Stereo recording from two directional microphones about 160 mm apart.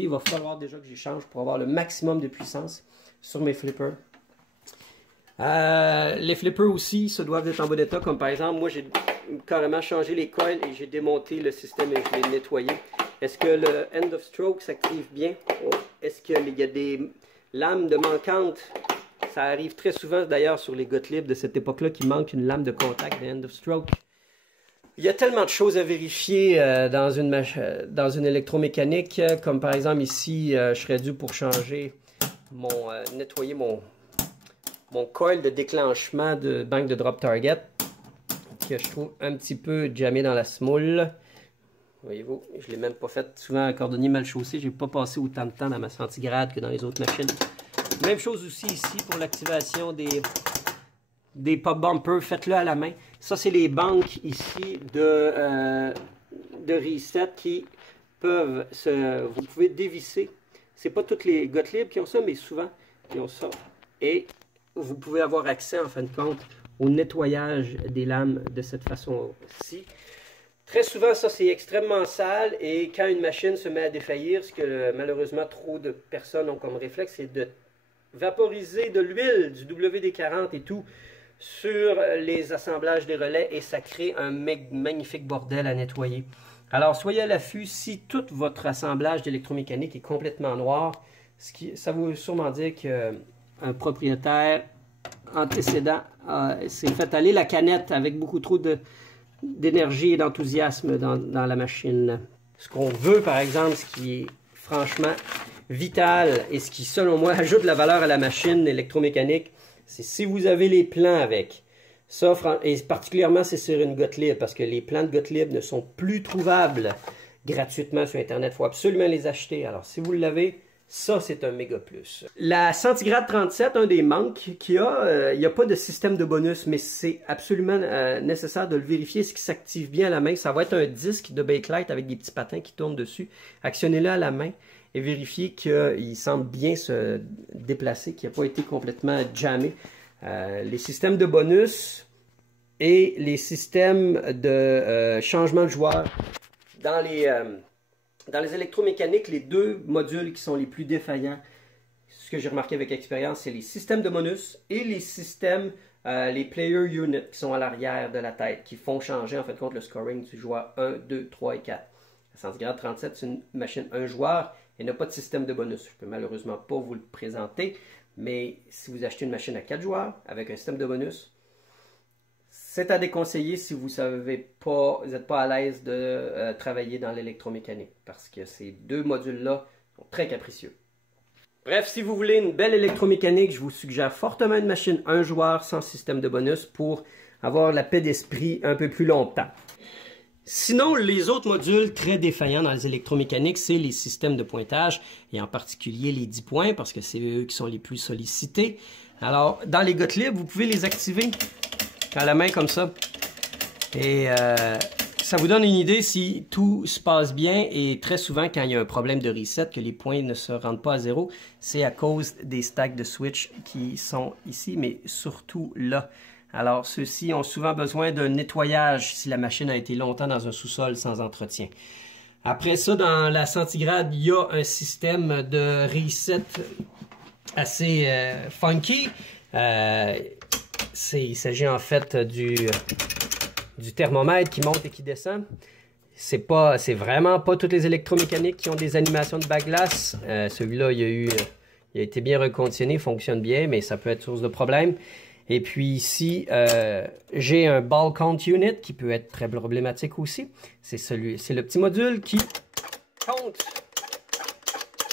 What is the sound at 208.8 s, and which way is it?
Speech, 30° left (ahead or behind).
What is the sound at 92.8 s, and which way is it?
Speech, 5° right (ahead or behind).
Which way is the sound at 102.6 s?
Centre (ahead or behind).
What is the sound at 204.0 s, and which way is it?
Speech, 25° left (ahead or behind).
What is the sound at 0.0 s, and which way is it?
Speech, 25° left (ahead or behind).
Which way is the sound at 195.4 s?
30° left (ahead or behind).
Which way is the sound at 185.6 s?
10° left (ahead or behind).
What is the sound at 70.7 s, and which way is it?
Speech, 10° right (ahead or behind).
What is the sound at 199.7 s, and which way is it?
Speech, 25° left (ahead or behind).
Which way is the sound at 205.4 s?
30° left (ahead or behind).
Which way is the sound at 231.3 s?
15° left (ahead or behind).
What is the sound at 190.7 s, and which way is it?
Speech, 30° left (ahead or behind).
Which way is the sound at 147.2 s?
10° left (ahead or behind).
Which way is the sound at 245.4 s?
Centre (ahead or behind).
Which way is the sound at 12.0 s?
40° right (ahead or behind).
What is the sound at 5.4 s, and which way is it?
Speech, 35° left (ahead or behind).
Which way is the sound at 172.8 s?
15° left (ahead or behind).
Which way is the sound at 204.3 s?
10° left (ahead or behind).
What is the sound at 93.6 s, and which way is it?
Speech, 20° right (ahead or behind).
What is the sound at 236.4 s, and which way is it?
Speech, 5° left (ahead or behind).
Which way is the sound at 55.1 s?
20° right (ahead or behind).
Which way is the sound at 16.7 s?
5° right (ahead or behind).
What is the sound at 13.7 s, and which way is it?
Speech, 5° right (ahead or behind).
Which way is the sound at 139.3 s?
20° right (ahead or behind).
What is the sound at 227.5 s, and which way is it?
Speech, 40° left (ahead or behind).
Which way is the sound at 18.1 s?
80° right.